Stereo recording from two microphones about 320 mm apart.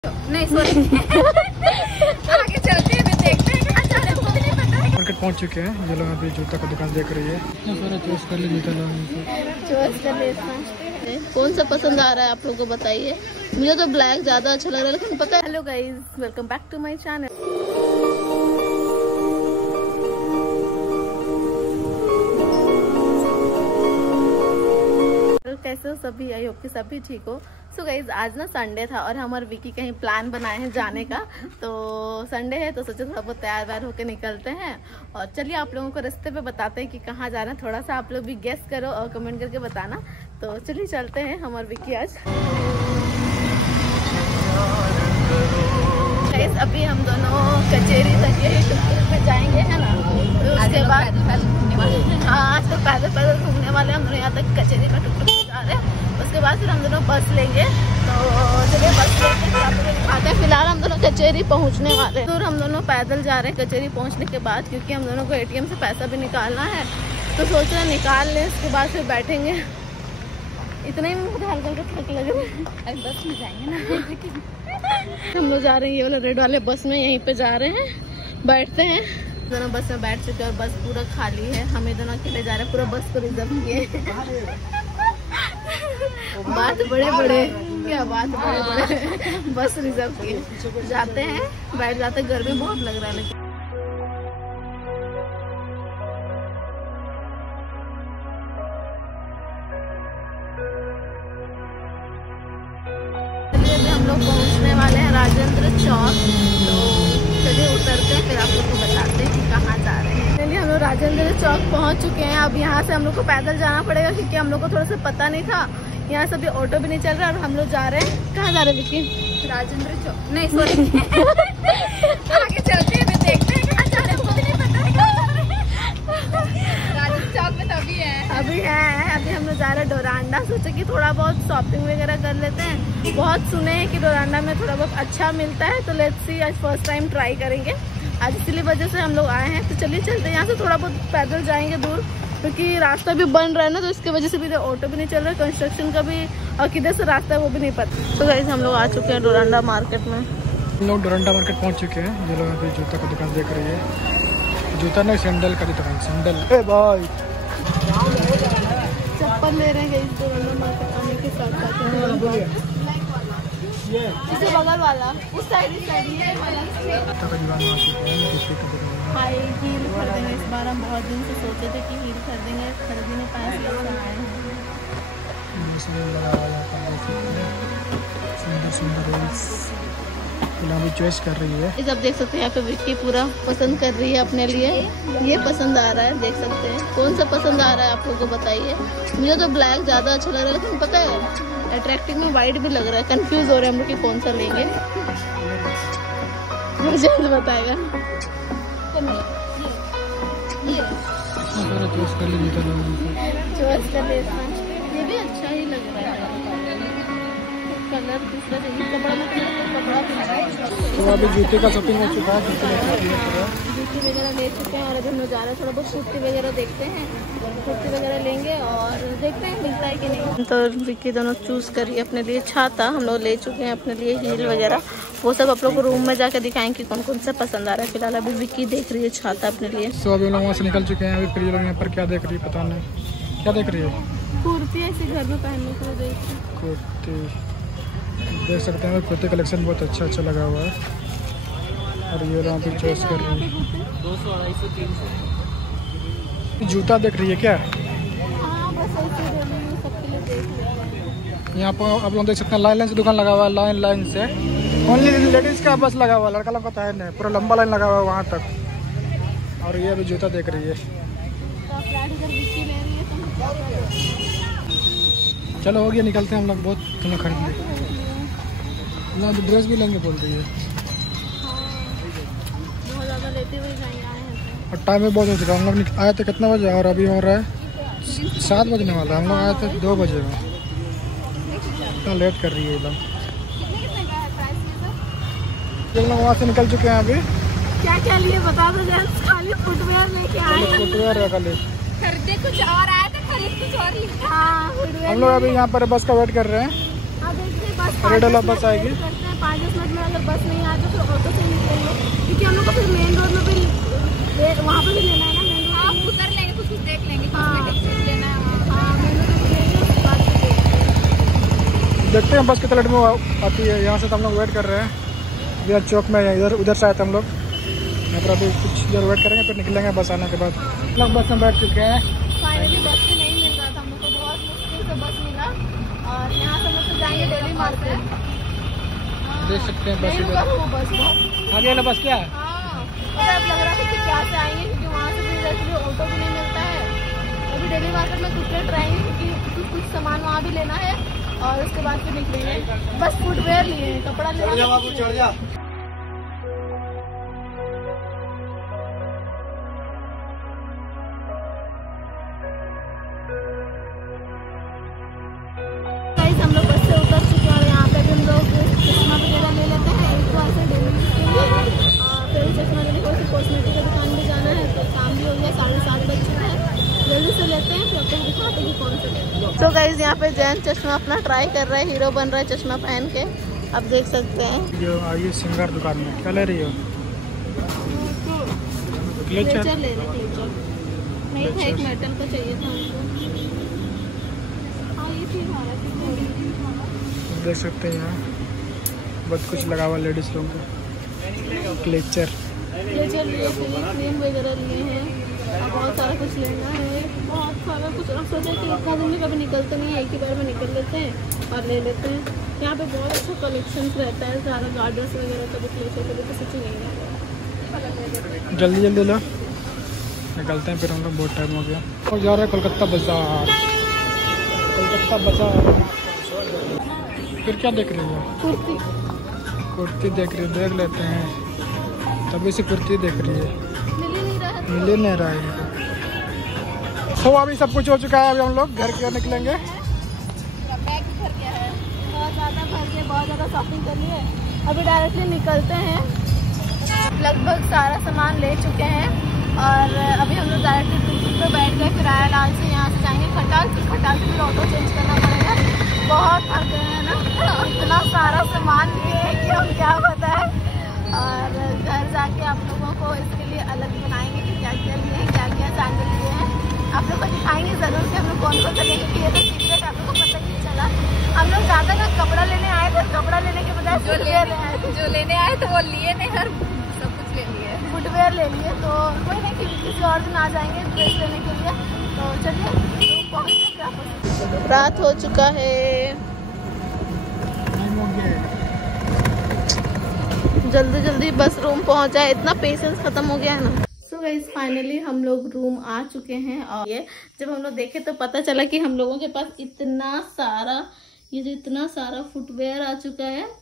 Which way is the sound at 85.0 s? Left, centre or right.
Centre.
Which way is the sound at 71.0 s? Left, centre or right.
Centre.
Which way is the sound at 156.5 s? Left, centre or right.
Centre.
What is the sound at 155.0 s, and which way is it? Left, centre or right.
Speech, centre.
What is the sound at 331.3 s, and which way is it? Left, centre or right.
Speech, right.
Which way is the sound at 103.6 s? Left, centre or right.
Centre.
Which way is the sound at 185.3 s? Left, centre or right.
Centre.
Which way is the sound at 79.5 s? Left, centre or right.
Centre.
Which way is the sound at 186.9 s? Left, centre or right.
Centre.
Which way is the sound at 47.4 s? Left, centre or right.
Centre.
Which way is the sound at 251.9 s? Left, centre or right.
Centre.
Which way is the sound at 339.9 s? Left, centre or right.
Centre.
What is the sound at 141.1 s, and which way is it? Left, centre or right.
Speech, centre.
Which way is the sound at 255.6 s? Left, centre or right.
Centre.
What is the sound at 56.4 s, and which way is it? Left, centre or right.
Speech, centre.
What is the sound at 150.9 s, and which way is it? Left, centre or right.
Speech, centre.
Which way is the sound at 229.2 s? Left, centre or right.
Centre.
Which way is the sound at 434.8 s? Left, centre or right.
Centre.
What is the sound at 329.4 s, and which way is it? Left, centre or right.
Vehicle, centre.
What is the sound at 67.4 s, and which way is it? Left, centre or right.
Speech, centre.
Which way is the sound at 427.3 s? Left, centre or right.
Centre.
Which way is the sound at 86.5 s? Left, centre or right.
Centre.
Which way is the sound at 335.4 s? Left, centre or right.
Centre.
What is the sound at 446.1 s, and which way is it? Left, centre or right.
Speech, centre.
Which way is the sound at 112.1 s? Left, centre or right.
Centre.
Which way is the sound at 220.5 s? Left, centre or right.
Centre.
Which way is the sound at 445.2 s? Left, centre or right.
Centre.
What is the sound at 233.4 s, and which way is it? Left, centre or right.
Speech, centre.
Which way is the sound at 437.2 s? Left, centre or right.
Centre.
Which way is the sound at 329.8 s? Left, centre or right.
Centre.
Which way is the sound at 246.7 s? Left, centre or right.
Centre.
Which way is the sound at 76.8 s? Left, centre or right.
Centre.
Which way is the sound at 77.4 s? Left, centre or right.
Left.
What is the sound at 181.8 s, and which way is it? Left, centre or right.
Speech, centre.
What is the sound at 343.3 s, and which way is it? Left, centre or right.
A woman's voice, centre.